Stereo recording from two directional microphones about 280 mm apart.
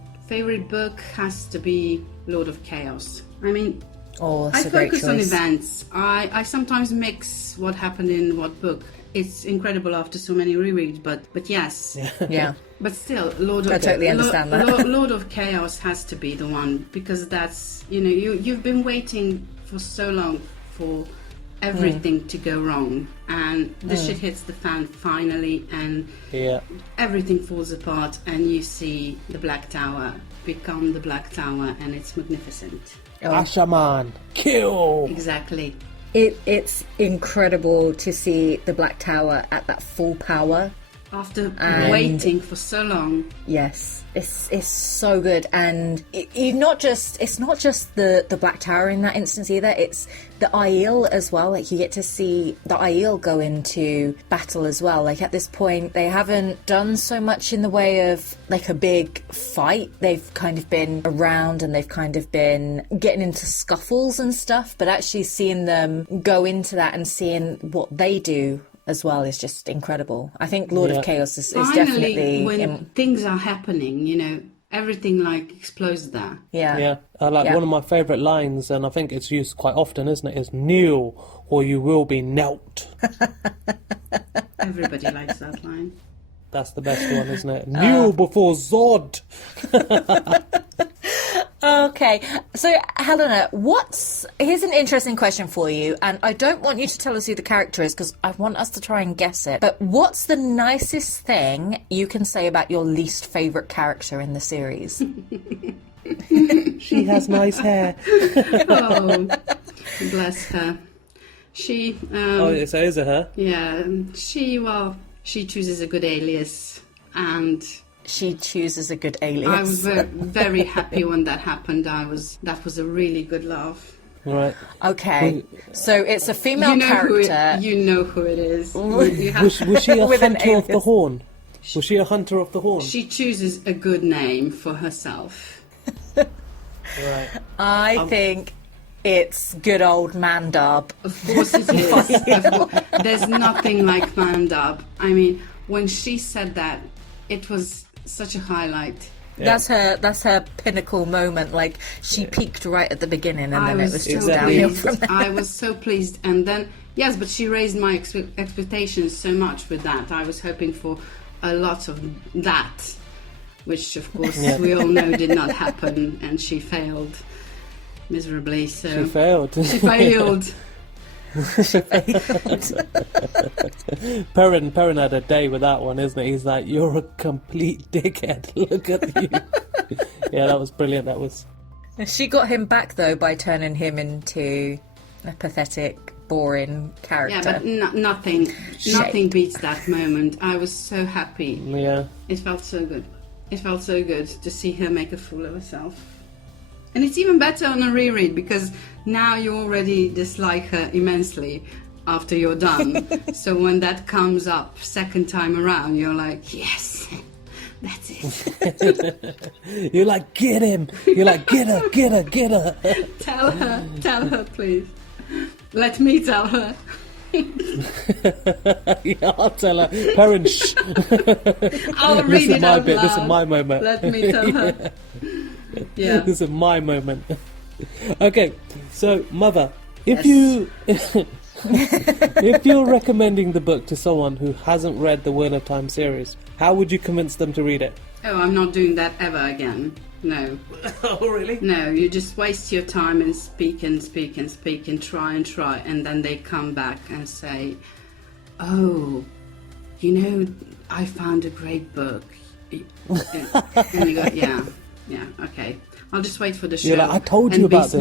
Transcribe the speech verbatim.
Favorite book has to be Lord of Chaos. I mean, oh, that's I a focus great on events. I, I sometimes mix what happened in what book. It's incredible after so many rereads, but but yes. Yeah. But still, Lord of I totally understand Lord, that. Lord of Chaos has to be the one, because that's, you know, you you've been waiting for so long for everything mm. to go wrong, and the mm. shit hits the fan finally, and yeah. everything falls apart, and you see the Black Tower become the Black Tower, and it's magnificent. Oh. Ashaman, kill! Exactly. It, it's incredible to see the Black Tower at that full power. After and waiting for so long. Yes, it's it's so good, and it, it not just it's not just the, the Black Tower in that instance either. It's the Aiel as well. Like, you get to see the Aiel go into battle as well. Like, at this point, they haven't done so much in the way of like a big fight. They've kind of been around and they've kind of been getting into scuffles and stuff. But actually seeing them go into that and seeing what they do as well is just incredible. I think Lord yeah. of Chaos is, is Finally, definitely when in... things are happening, you know, everything like explodes there. Yeah, yeah. Uh, like yeah. one of my favourite lines, and I think it's used quite often, isn't it? Is kneel or you will be knelt. Everybody likes that line. That's the best one, isn't it? Kneel uh... before Zod. Okay, so Helena, what's here's an interesting question for you, and I don't want you to tell us who the character is because I want us to try and guess it, but what's the nicest thing you can say about your least favourite character in the series? She has nice hair. Oh, bless her. She... Um, oh, so is it her? Yeah, she, well, she chooses a good alias, and... She chooses a good alias. I was very, very happy when that happened. I was that was a really good laugh. Right. Okay. So it's a female you know character. Who it, you know who it is. You have was, was she a hunter of the horn? Was she a hunter of the horn? She chooses a good name for herself. Right. I um, think it's good old Mandab. Of course it is. There's nothing like Mandab. I mean, when she said that, it was such a highlight. Yeah. That's her that's her pinnacle moment. Like, she yeah. peaked right at the beginning, and I then was it was just so downhill from there. I was so pleased, and then yes, but she raised my ex- expectations so much with that. I was hoping for a lot of that, which of course yeah. we all know did not happen, and she failed miserably. So she failed. She failed. Perrin, Perrin had a day with that one, isn't it? He's like, you're a complete dickhead, look at you. Yeah, that was brilliant. That was. She got him back though by turning him into a pathetic, boring character. Yeah, but no, nothing Shape. nothing beats that moment. I was so happy. Yeah, it felt so good. It felt so good to see her make a fool of herself. And it's even better on a reread, because now you already dislike her immensely after you're done. So when that comes up second time around, you're like, yes, that's it. You're like, get him. You're like, get her, get her, get her. Tell her, tell her, please. Let me tell her. Yeah, I'll tell her. Perrin, shh. I'll read this it out bit. Loud. This is my moment. Let me tell her. Yeah. Yeah. This is my moment. Okay, so Mother, if yes. you if you're recommending the book to someone who hasn't read the Wheel of Time series, how would you convince them to read it? Oh, I'm not doing that ever again. No. Oh, really? No, you just waste your time and speak and speak and speak and try and try, and then they come back and say, oh, you know, I found a great book. And you go, yeah. Yeah, okay. I'll just wait for the show. You're like, I told you about this.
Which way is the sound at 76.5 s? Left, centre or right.
Right.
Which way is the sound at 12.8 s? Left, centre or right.
Left.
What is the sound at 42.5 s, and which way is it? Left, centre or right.
A woman's voice, left.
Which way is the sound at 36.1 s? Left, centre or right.
Right.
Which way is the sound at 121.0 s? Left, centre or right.
Left.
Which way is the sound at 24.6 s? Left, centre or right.
Left.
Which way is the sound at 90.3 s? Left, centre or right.
Right.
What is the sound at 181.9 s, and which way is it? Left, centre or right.
Speech, right.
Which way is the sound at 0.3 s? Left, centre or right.
Left.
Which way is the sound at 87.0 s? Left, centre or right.
Right.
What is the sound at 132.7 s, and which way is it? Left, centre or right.
Speech, left.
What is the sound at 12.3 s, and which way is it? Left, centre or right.
Speech, right.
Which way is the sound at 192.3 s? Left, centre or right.
Left.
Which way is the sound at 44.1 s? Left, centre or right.
Right.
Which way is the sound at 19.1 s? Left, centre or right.
Left.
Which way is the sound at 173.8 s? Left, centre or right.
Right.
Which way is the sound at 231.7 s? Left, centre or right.
Right.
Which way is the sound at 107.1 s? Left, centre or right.
Right.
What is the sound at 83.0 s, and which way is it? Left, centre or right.
Speech, right.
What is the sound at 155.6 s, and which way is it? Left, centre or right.
Speech, left.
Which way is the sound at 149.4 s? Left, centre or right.
Right.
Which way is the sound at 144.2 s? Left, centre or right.
Left.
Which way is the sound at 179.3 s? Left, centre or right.
Right.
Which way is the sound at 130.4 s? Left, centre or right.
Right.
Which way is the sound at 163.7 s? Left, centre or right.
Left.